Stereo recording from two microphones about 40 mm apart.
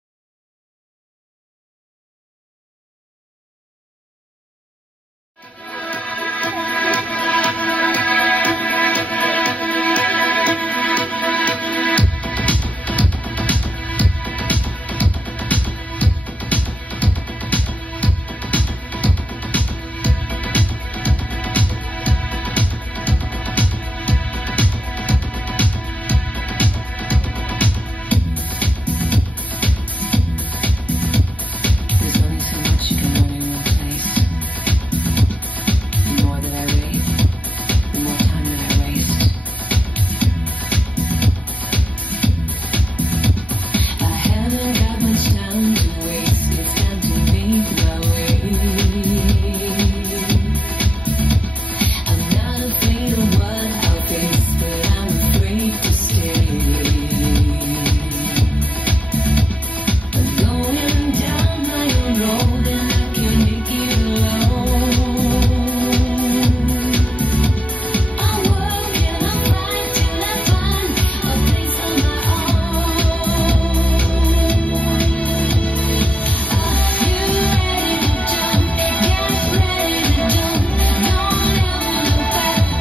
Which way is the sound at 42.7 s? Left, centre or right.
Left.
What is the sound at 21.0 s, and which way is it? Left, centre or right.
Music, left.